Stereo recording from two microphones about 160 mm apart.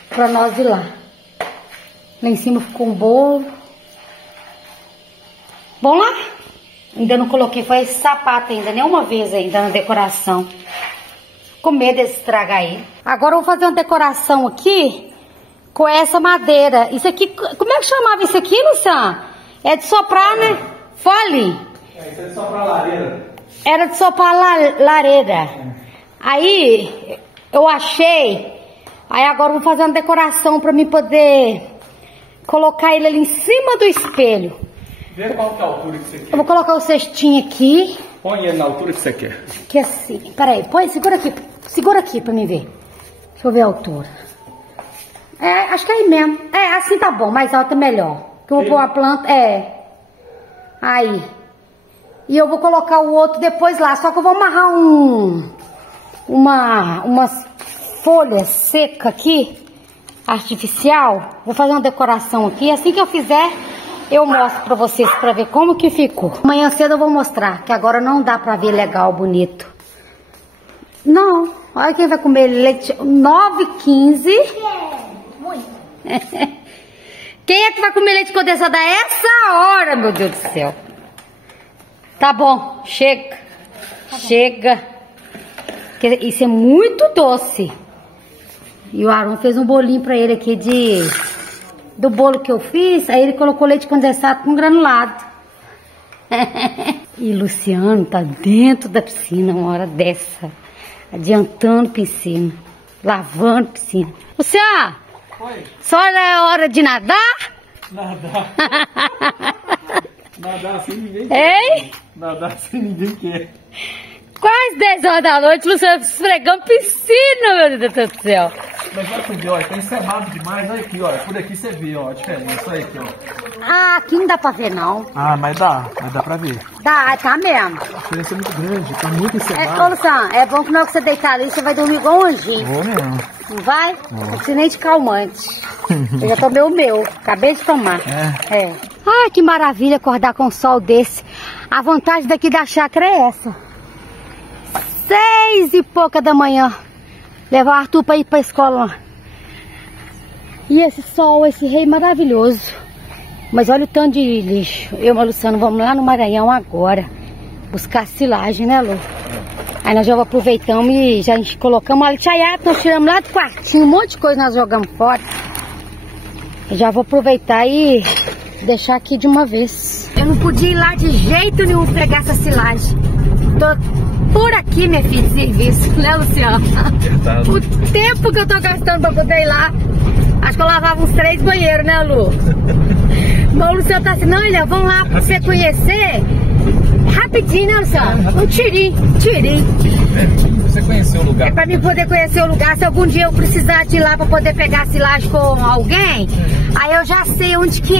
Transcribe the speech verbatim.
pra nós ir lá. Lá em cima ficou um bolo. Bom lá? Ainda não coloquei, foi esse sapato ainda, nem uma vez ainda na decoração. Com medo de estragar ele. Agora eu vou fazer uma decoração aqui com essa madeira. Isso aqui, como é que chamava isso aqui, Luciano? É de soprar, né? Fole. É, isso é de soprar lareira. Era de soprar la, lareira. É. Aí, eu achei. Aí agora eu vou fazer uma decoração pra mim poder colocar ele ali em cima do espelho. Vê qual que é a altura que você quer. Eu vou colocar o cestinho aqui. Põe ele na altura que você quer. Que assim. Peraí, põe, segura aqui. Segura aqui pra mim ver. Deixa eu ver a altura. É, acho que é aí mesmo. É, assim tá bom, mais alto é melhor. Que eu vou pôr a planta. É. Aí. E eu vou colocar o outro depois lá. Só que eu vou amarrar um. Uma. Umas folhas secas aqui. Artificial. Vou fazer uma decoração aqui. Assim que eu fizer, eu mostro pra vocês pra ver como que ficou. Amanhã cedo eu vou mostrar. Que agora não dá pra ver legal, bonito. Não. Olha quem vai comer leite. nove e quinze. Muito. Quem é que vai comer leite condensado a essa hora, meu Deus do céu? Tá bom, chega. Tá bom. Chega. Isso é muito doce. E o Aaron fez um bolinho pra ele aqui de... Do bolo que eu fiz. Aí ele colocou leite condensado com granulado. E Luciano tá dentro da piscina uma hora dessa. Adiantando piscina. Lavando piscina. Luciano! Oi. Só é hora de nadar? Nadar. Nadar assim ninguém quer. Ei? Nadar assim ninguém quer. Quase dez horas da noite, Luciano esfregando piscina, meu Deus do céu. Mas olha aqui, ó, tá encebado demais. Olha aqui, ó. Por aqui você vê, ó, a diferença. Olha aqui, ó. Ah, aqui não dá pra ver, não. Ah, mas dá. Mas dá pra ver. Dá, tá mesmo. A diferença é muito grande, tá muito encebado. É, ô, Luciano, é bom que na hora que você deitar ali, você vai dormir igual um anjinho. Vou mesmo. Não vai? Não precisa nem de calmante. Eu já tomei o meu. Acabei de tomar. É. É. Ai, que maravilha acordar com um sol desse. A vantagem daqui da chácara é essa. Seis e pouca da manhã. Levar o Arthur pra ir pra escola. E esse sol, esse rei maravilhoso. Mas olha o tanto de lixo. Eu e a Luciana vamos lá no Maranhão agora. Buscar silagem, né, Lu? Aí nós já aproveitamos e já colocamos a chaiata, nós tiramos lá do quartinho. Um monte de coisa nós jogamos fora. Eu já vou aproveitar e deixar aqui de uma vez. Eu não podia ir lá de jeito nenhum pegar essa silagem. Tô por aqui, minha filha, de serviço, né, Luciano? Verdade. O tempo que eu tô gastando pra poder ir lá. Acho que eu lavava uns três banheiros, né, Lu? Mas o Luciano tá assim, não, Ilha, vamos lá pra você conhecer. Rapidinho, né, Luciano? É, um tirinho, tirinho. É, você conhecer o lugar. É pra mim poder conhecer o lugar. Se algum dia eu precisar de ir lá pra poder pegar silagem com alguém, aí eu já sei onde que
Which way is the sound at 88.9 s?
5° right (ahead or behind).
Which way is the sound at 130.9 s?
15° left (ahead or behind).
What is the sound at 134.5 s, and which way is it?
Speech, 15° left (ahead or behind).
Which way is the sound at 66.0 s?
Centre (ahead or behind).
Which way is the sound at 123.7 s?
25° left (ahead or behind).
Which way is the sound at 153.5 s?
15° left (ahead or behind).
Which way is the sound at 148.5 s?
10° right (ahead or behind).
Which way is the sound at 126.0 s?
Centre (ahead or behind).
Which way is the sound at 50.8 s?
15° left (ahead or behind).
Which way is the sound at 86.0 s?
Centre (ahead or behind).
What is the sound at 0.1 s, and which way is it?
A woman's voice, 25° left (ahead or behind).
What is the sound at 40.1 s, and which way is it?
A woman's voice, 10° left (ahead or behind).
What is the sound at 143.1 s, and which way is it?
A child's voice, 20° right (ahead or behind).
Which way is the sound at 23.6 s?
Centre (ahead or behind).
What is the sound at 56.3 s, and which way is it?
A woman's voice, 10° left (ahead or behind).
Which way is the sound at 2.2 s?
15° left (ahead or behind).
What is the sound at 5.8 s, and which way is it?
A woman's voice, 5° left (ahead or behind).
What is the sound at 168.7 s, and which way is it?
Speech, 25° left (ahead or behind).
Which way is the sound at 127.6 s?
Centre (ahead or behind).